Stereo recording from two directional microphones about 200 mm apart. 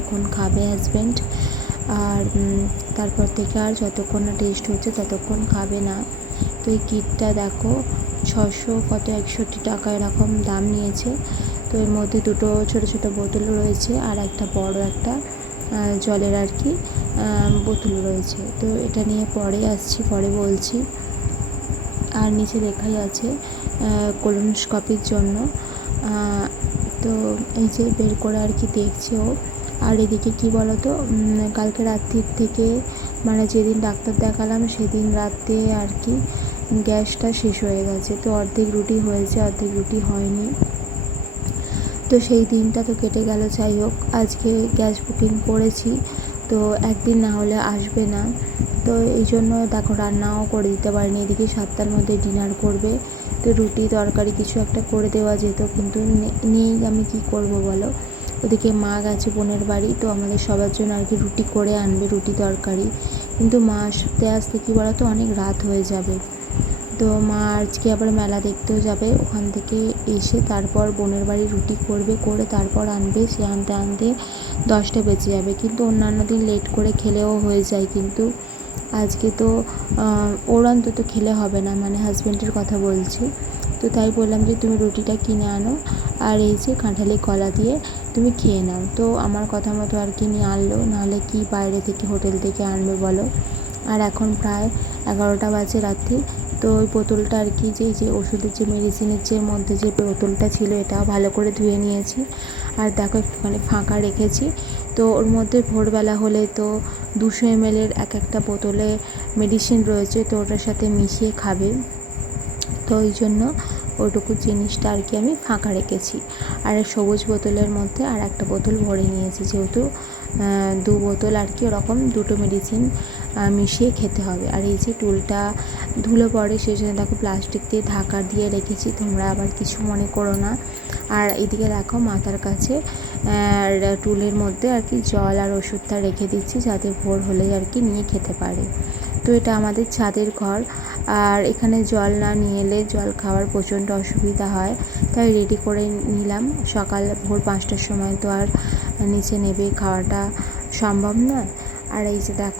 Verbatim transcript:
যতক্ষণ খাবে হাজব্যান্ড, আর তারপর থেকে আর যতক্ষণ না টেস্ট হচ্ছে ততক্ষণ খাবে না। তো এই কিটটা দেখো ছশো কত একষট্টি টাকা এরকম দাম নিয়েছে। তো এর মধ্যে দুটো ছোটো ছোটো বোতল রয়েছে আর একটা বড় একটা জলের আর কি বোতল রয়েছে। তো এটা নিয়ে পরে আসছি, পরে বলছি। আর নিচে লেখাই আছে কোলোনোস্কপির জন্য। তো এই যে বের করে আর কি দেখছে ও। আর এদিকে কি বলো তো, কালকে রাত্রির থেকে মানে যেদিন ডাক্তার দেখালাম সেদিন রাতে আর কি গ্যাসটা শেষ হয়ে গেছে। তো অর্ধেক রুটি হয়েছে, অর্ধেক রুটি হয়নি। তো সেই দিনটা তো কেটে গেল। যাই হোক, আজকে গ্যাস বুকিং করেছি, তো একদিন না হলে আসবে না। তো এই জন্য দেখো রান্নাও করে দিতে পারিনি। এদিকে সাতটার মধ্যে ডিনার করবে, তো রুটি তরকারি কিছু একটা করে দেওয়া যেত, কিন্তু নেই, আমি কি করব বলো। ওদিকে মা গেছে বোনের বাড়ি, তো আমাদের সবার জন্য আর কি রুটি করে আনবে, রুটি তরকারি। কিন্তু মা আসতে আসতে কী বলো তো অনেক রাত হয়ে যাবে। তো মা আজকে আবার মেলা দেখতেও যাবে, ওখান থেকে এসে তারপর বোনের বাড়ি রুটি করবে, করে তারপর আনবে। সে আনতে আনতে দশটা বেজে যাবে। কিন্তু অন্যান্য দিন লেট করে খেলেও হয়ে যায়, কিন্তু আজকে তো ওর অন্তত খেলে হবে না, মানে হাজব্যান্ডের কথা বলছি। তো তাই বললাম যে তুমি রুটিটা কিনে আনো আর এই যে কাঁঠালি কলা দিয়ে তুমি খেয়ে নাও। তো আমার কথা মতো আর কি নিয়ে আনলো, নাহলে কি বাইরে থেকে হোটেল থেকে আনবে বলো। আর এখন প্রায় এগারোটা বাজে রাত্রি। তো ওই বোতলটা আর কি যে যে ওষুধের যে মেডিসিনের যে মধ্যে যে বোতলটা ছিল এটাও ভালো করে ধুয়ে নিয়েছি। আর দেখো একটুখানি ফাঁকা রেখেছি। তো ওর মধ্যে ভোরবেলা হলে তো দুশো এমএলের এক একটা বোতলে মেডিসিন রয়েছে, তো ওটার সাথে মিশিয়ে খাবে। তো ওই জন্য ওইটুকু জিনিসটা আর কি আমি ফাঁকা রেখেছি। আর সবুজ বোতলের মধ্যে আর একটা বোতল ভরে নিয়েছি, যেহেতু দু বোতল আর কি ওরকম দুটো মেডিসিন মিশিয়ে খেতে হবে। আর এই যে টুলটা ধুলো পড়ে সেই জন্য দেখো প্লাস্টিক দিয়ে ঢাকা দিয়ে রেখেছি, তোমরা আবার কিছু মনে করো না। আর এদিকে দেখো মাথার কাছে টুলের মধ্যে আর কি জল আর ওষুধটা রেখে দিচ্ছি, যাতে ভোর হলে আর কি নিয়ে খেতে পারে। তো এটা আমাদের ছাদের ঘর, আর এখানে জল না নিয়ে এলে জল খাওয়ার প্রচণ্ড অসুবিধা হয়, তাই রেডি করে নিলাম। সকাল ভোর পাঁচটার সময় তো আর নিচে নেবে খাওয়াটা সম্ভব নয়। আর এই যে দেখো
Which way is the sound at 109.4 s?
20° right (ahead or behind).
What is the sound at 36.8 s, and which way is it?
A woman's voice, 15° right (ahead or behind).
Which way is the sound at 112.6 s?
25° right (ahead or behind).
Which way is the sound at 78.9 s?
20° right (ahead or behind).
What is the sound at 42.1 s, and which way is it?
A woman's voice, 15° right (ahead or behind).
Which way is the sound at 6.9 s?
20° right (ahead or behind).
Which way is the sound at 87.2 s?
20° right (ahead or behind).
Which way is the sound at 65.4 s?
15° right (ahead or behind).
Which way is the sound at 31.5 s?
20° right (ahead or behind).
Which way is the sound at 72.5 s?
20° right (ahead or behind).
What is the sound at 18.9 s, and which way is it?
A woman's voice, 20° right (ahead or behind).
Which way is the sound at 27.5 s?
20° right (ahead or behind).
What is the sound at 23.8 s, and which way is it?
A woman's voice, 20° right (ahead or behind).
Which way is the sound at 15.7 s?
20° right (ahead or behind).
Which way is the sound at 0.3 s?
20° right (ahead or behind).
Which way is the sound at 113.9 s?
20° right (ahead or behind).